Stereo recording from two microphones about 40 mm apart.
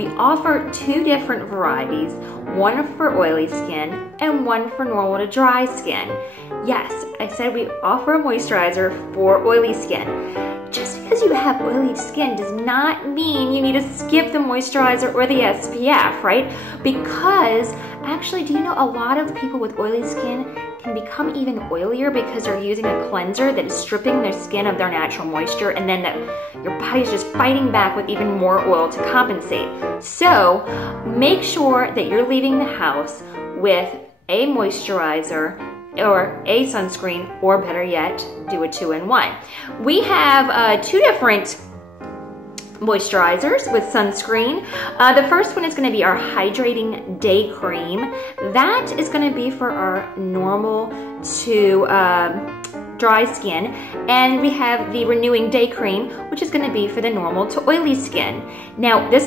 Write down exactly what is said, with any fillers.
We offer two different varieties, one for oily skin and one for normal to dry skin. Yes, I said we offer a moisturizer for oily skin. Just because you have oily skin does not mean you need to skip the moisturizer or the S P F, right? Because actually, do you know a lot of people with oily skin can become even oilier because they're using a cleanser that is stripping their skin of their natural moisture, and then the, your body is just fighting back with even more oil to compensate. So make sure that you're leaving the house with a moisturizer or a sunscreen, or better yet, do a two-in-one. We have uh, two different moisturizers with sunscreen. Uh, the first one is going to be our Hydrating Day Cream. That is going to be for our normal to uh, dry skin. And we have the Renewing Day Cream, which is going to be for the normal to oily skin. Now, this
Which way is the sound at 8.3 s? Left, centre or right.
Left.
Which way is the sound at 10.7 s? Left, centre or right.
Left.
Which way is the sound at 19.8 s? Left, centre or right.
Left.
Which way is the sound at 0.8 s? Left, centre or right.
Left.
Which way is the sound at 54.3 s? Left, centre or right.
Left.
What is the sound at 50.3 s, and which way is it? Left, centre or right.
Music, left.